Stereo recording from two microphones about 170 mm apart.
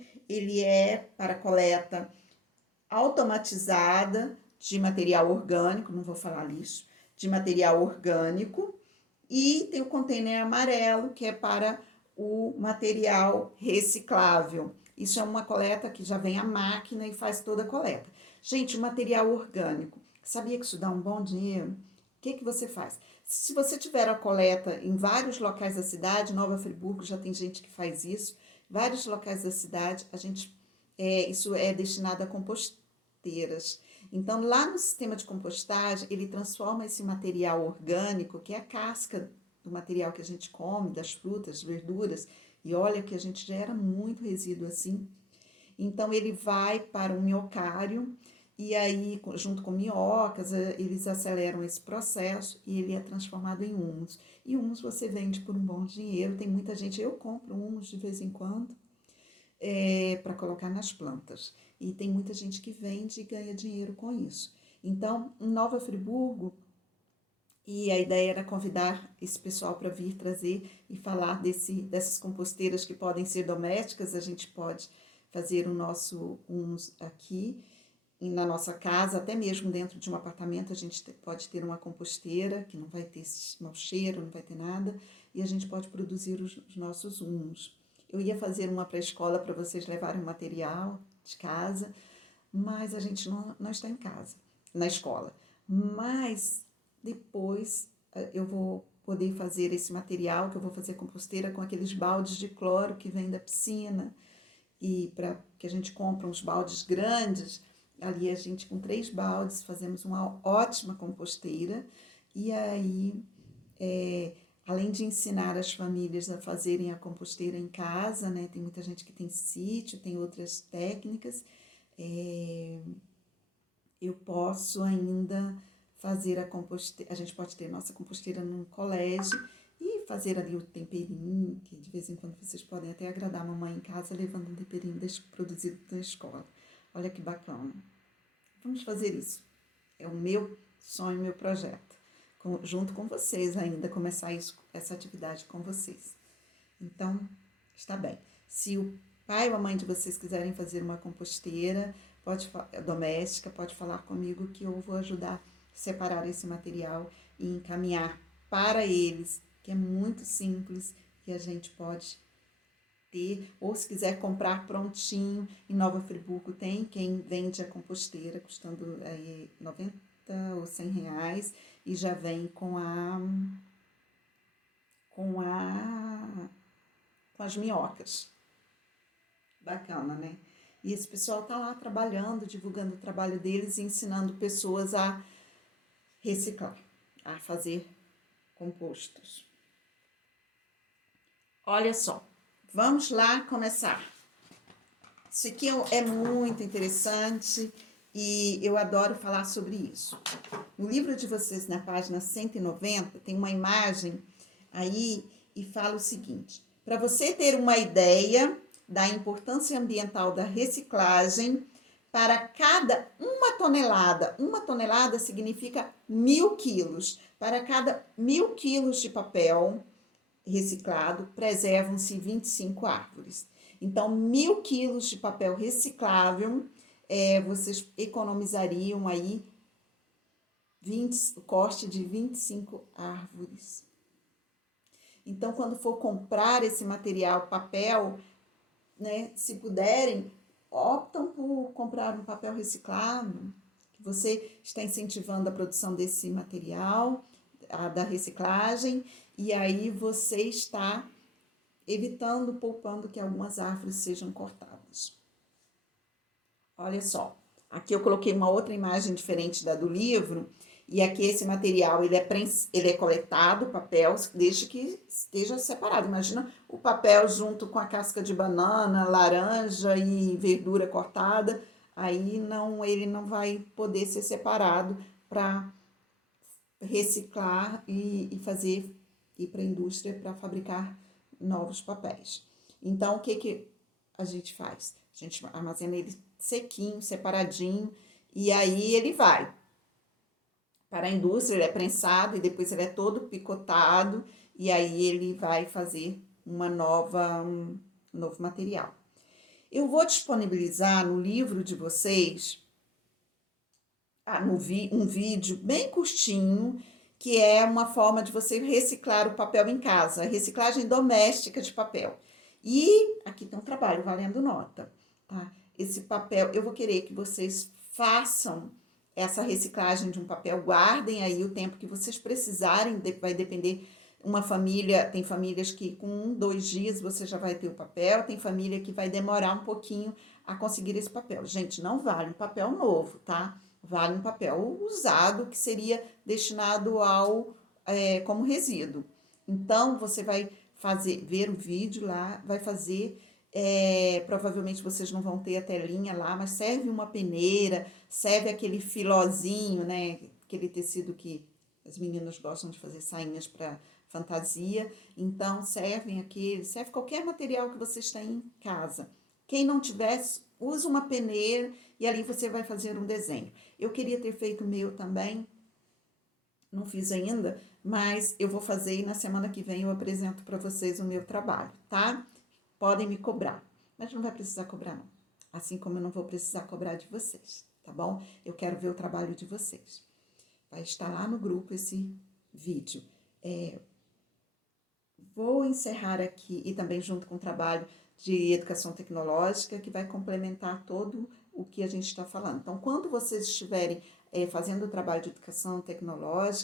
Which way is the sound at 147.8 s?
35° left (ahead or behind).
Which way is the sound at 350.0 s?
35° left (ahead or behind).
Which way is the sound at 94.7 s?
35° left (ahead or behind).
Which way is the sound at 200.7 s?
45° left (ahead or behind).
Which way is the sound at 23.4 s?
35° left (ahead or behind).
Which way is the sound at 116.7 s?
35° left (ahead or behind).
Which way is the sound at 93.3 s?
35° left (ahead or behind).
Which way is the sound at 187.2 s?
35° left (ahead or behind).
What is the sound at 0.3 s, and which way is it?
A woman's voice, 40° left (ahead or behind).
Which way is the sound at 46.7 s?
35° left (ahead or behind).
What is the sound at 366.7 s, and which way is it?
A woman's voice, 35° left (ahead or behind).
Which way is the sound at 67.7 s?
35° left (ahead or behind).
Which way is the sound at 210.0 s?
35° left (ahead or behind).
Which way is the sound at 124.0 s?
35° left (ahead or behind).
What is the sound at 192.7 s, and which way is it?
Speech, 45° left (ahead or behind).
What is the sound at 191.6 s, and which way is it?
A woman's voice, 35° left (ahead or behind).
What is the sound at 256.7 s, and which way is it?
Speech, 35° left (ahead or behind).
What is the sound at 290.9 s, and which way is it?
Speech, 45° left (ahead or behind).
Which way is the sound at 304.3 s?
35° left (ahead or behind).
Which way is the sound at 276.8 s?
35° left (ahead or behind).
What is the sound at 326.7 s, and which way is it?
Speech, 35° left (ahead or behind).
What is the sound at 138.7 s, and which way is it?
Speech, 35° left (ahead or behind).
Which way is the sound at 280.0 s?
35° left (ahead or behind).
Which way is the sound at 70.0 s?
35° left (ahead or behind).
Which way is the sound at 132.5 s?
35° left (ahead or behind).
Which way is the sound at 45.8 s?
35° left (ahead or behind).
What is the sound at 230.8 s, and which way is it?
A woman's voice, 35° left (ahead or behind).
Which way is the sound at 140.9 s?
40° left (ahead or behind).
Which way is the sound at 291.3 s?
30° left (ahead or behind).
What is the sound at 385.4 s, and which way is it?
Speech, 40° left (ahead or behind).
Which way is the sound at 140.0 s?
40° left (ahead or behind).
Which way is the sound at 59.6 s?
35° left (ahead or behind).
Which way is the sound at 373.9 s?
35° left (ahead or behind).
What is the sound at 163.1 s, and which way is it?
Speech, 35° left (ahead or behind).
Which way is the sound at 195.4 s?
45° left (ahead or behind).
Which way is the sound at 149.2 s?
35° left (ahead or behind).